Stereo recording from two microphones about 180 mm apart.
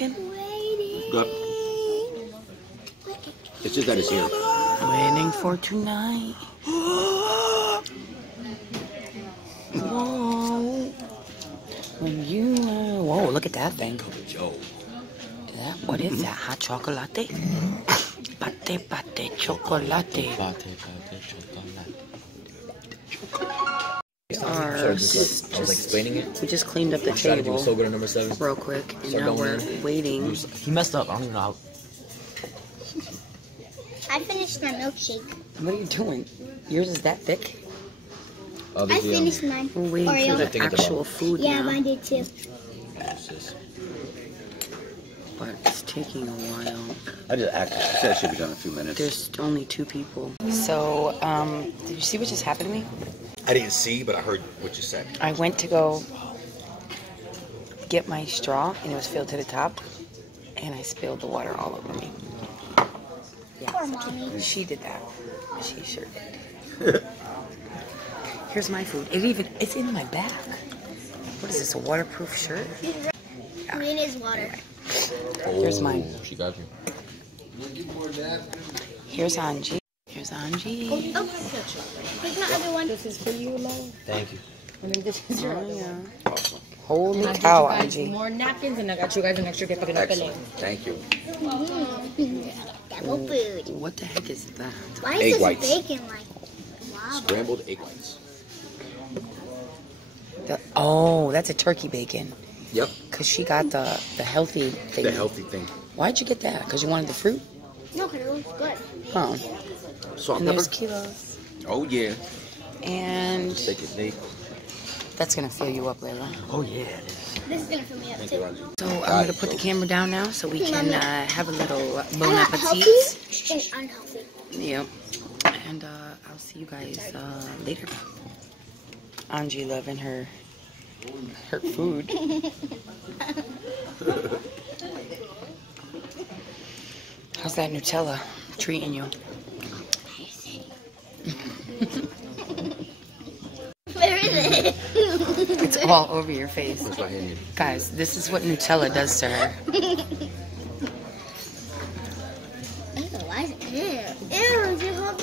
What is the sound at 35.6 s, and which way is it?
Speech, 25° right (ahead or behind).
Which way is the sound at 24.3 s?
10° left (ahead or behind).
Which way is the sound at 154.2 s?
10° left (ahead or behind).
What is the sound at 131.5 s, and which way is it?
Speech, 5° left (ahead or behind).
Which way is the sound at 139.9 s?
Centre (ahead or behind).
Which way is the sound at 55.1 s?
5° left (ahead or behind).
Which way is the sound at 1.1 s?
20° left (ahead or behind).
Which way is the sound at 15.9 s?
Centre (ahead or behind).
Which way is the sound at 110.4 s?
20° right (ahead or behind).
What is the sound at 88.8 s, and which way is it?
Speech, 50° right (ahead or behind).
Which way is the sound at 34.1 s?
5° right (ahead or behind).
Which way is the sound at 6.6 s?
15° left (ahead or behind).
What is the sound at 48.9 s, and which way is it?
Speech, centre (ahead or behind).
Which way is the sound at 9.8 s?
5° left (ahead or behind).